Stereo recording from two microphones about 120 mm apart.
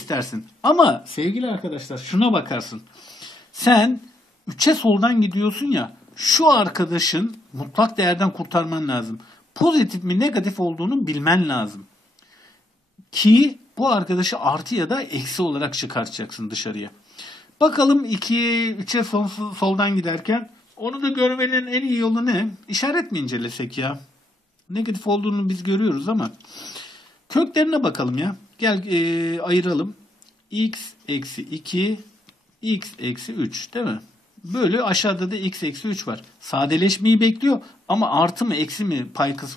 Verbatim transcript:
istersin. Ama sevgili arkadaşlar şuna bakarsın. Sen üçe soldan gidiyorsun ya, şu arkadaşın mutlak değerden kurtarman lazım. Pozitif mi negatif olduğunu bilmen lazım. Ki bu arkadaşı artı ya da eksi olarak çıkartacaksın dışarıya. Bakalım ikiye üçe sol, soldan giderken onu da görmenin en iyi yolu ne? İşaret mi incelesek ya? Negatif olduğunu biz görüyoruz ama köklerine bakalım ya. Gel e, ayıralım. X eksi iki, x eksi üç değil mi? Böyle aşağıda da x eksi üç var. Sadeleşmeyi bekliyor ama artı mı eksi mi pay kısmı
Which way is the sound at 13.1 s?
35° left (ahead or behind).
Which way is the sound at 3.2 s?
35° left (ahead or behind).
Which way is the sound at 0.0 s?
30° left (ahead or behind).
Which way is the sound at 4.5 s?
35° left (ahead or behind).